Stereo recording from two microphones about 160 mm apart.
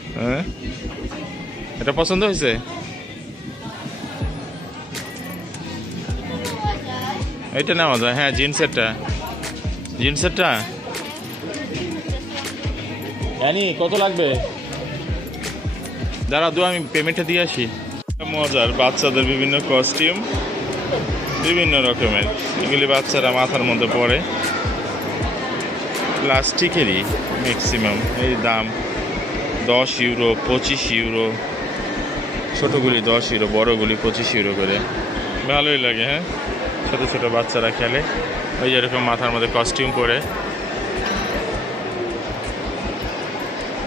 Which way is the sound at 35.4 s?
5° right (ahead or behind).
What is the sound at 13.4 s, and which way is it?
Speech, 35° right (ahead or behind).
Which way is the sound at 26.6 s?
10° right (ahead or behind).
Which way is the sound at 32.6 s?
20° right (ahead or behind).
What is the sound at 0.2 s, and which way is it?
Speech, centre (ahead or behind).